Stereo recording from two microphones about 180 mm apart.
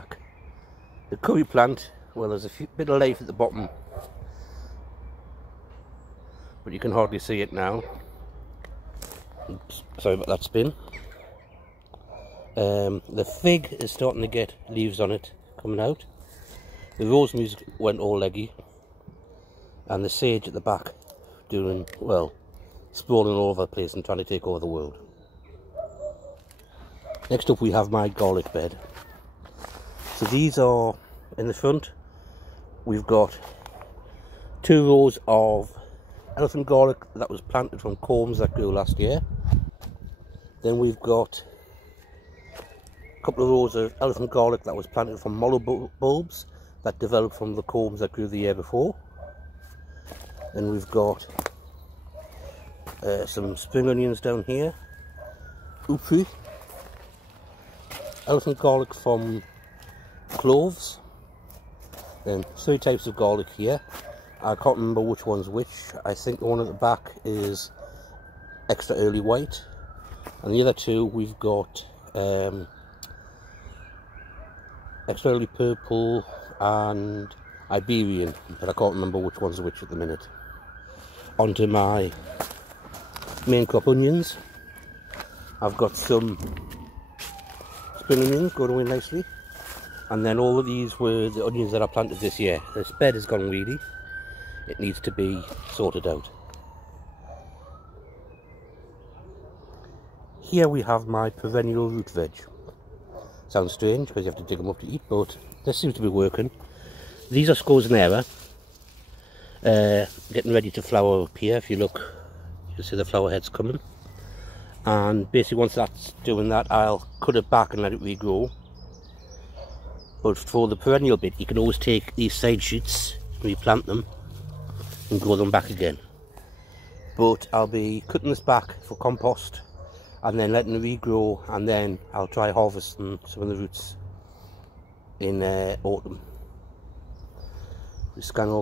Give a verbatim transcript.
The curry plant, well, there's a few, bit of life at the bottom, but you can hardly see it now. Oops, sorry about that spin. Um, the fig is starting to get leaves on it coming out. The rosemary went all leggy, and the sage at the back doing, well, sprawling all over the place and trying to take over the world. Next up we have my garlic bed. So these are, in the front, we've got two rows of elephant garlic that was planted from corms that grew last year. Then we've got a couple of rows of elephant garlic that was planted from mallow bulbs that developed from the corms that grew the year before. Then we've got uh, some spring onions down here, upi, elephant garlic from cloves, then three types of garlic here. I can't remember which one's which. I think the one at the back is extra early white, and the other two we've got um, extra early purple and Iberian, but I can't remember which one's which at the minute. Onto my main crop onions. I've got some spring onions going away nicely, and then all of these were the onions that I planted this year. This bed has gone weedy. It needs to be sorted out. Here we have my perennial root veg. Sounds strange because you have to dig them up to eat, but this seems to be working. These are Scorzonera, uh, getting ready to flower up here. If you look, you'll see the flower heads coming. And basically once that's doing that, I'll cut it back and let it regrow. But for the perennial bit, you can always take these side shoots, replant them, and grow them back again. But I'll be cutting this back for compost, and then letting it regrow, and then I'll try harvesting some of the roots in uh, autumn. We scan over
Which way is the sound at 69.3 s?
20° left (ahead or behind).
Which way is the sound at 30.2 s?
20° left (ahead or behind).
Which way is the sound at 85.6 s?
15° left (ahead or behind).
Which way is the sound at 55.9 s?
20° left (ahead or behind).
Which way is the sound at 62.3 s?
25° left (ahead or behind).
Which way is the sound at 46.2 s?
20° left (ahead or behind).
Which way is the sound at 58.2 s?
25° left (ahead or behind).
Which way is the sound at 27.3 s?
25° left (ahead or behind).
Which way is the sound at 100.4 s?
10° left (ahead or behind).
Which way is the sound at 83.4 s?
15° left (ahead or behind).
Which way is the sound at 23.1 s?
10° left (ahead or behind).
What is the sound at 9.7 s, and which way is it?
Speech, 5° left (ahead or behind).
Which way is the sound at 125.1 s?
10° right (ahead or behind).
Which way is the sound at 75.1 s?
30° left (ahead or behind).